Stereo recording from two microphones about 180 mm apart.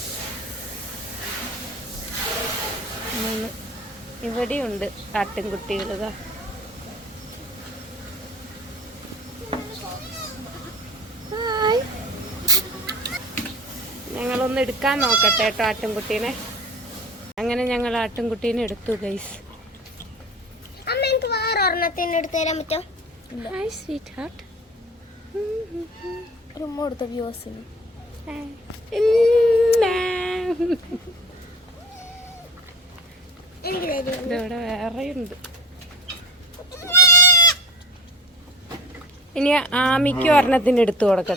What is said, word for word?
മൂന്ന്. ഇവിടെയുണ്ട് ആട്ടിൻകുട്ടികൾ. ഹായ്, ഞങ്ങളൊന്ന് എടുക്കാൻ നോക്കട്ടെ കേട്ടോ ആട്ടിൻകുട്ടീനെ. അങ്ങനെ ഞങ്ങൾ ആട്ടിൻകുട്ടീനെ എടുത്തു ഗൈസ്. Hi sweet heart. കൊടുത്ത വ്യൂസിന് ഇവിടെ വേറെയുണ്ട്. ഇനി ആമിക്ക് ഒരെണ്ണത്തിന് എടുത്തു കൊടുക്കട്ടെ.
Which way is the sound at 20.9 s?
65° left (ahead or behind).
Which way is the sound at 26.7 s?
25° left (ahead or behind).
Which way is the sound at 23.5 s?
5° right (ahead or behind).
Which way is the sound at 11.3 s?
25° right (ahead or behind).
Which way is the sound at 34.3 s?
Centre (ahead or behind).